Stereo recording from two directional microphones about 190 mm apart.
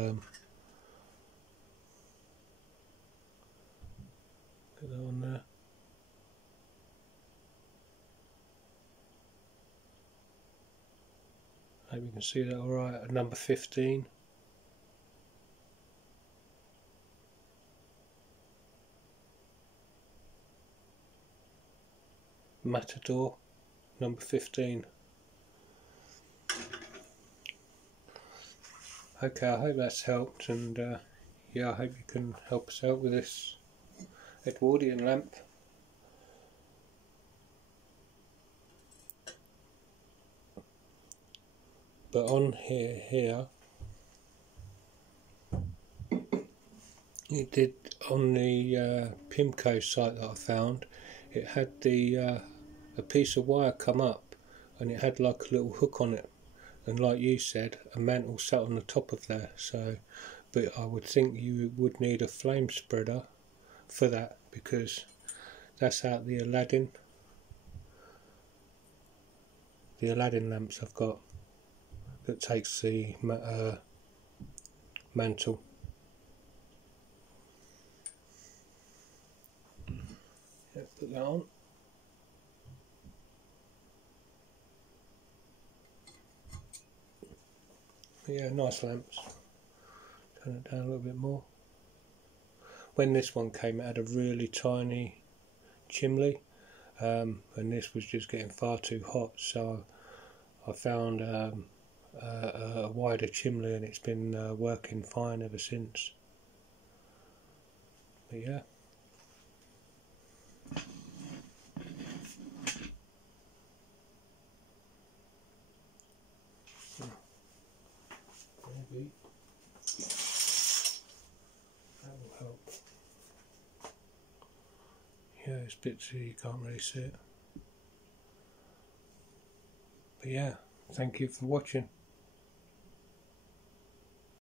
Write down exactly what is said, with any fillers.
Um, get that one there. I hope you can see that all right. At number fifteen. Matador, number fifteen. Okay, I hope that's helped, and uh, yeah, I hope you can help us out with this Edwardian lamp. But on here, here, it did, on the uh, Pimco site that I found, it had the uh, a piece of wire come up, and it had like a little hook on it, and like you said, a mantle sat on the top of there. So, but I would think you would need a flame spreader for that, because that's out the Aladdin, the Aladdin lamps I've got, that takes the uh, mantle. Yeah, put that on. Yeah, nice lamps. Turn it down a little bit more. When this one came, it had a really tiny chimney, um, and this was just getting far too hot, so I found um, a, a wider chimney, and it's been uh, working fine ever since. But yeah. Maybe that will help. Yeah, it's bits you can't really see it. But yeah, thank you for watching.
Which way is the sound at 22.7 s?
Centre (ahead or behind).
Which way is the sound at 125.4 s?
5° left (ahead or behind).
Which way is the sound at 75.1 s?
15° right (ahead or behind).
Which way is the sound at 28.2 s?
35° right (ahead or behind).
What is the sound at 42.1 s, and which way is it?
Speech, 30° right (ahead or behind).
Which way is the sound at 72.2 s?
15° right (ahead or behind).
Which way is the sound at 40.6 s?
25° right (ahead or behind).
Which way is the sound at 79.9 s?
55° right (ahead or behind).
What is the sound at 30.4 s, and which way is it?
Speech, centre (ahead or behind).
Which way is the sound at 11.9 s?
Centre (ahead or behind).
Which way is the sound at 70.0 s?
15° right (ahead or behind).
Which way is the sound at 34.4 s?
50° right (ahead or behind).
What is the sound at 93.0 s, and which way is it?
Speech, 10° right (ahead or behind).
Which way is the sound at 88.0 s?
35° right (ahead or behind).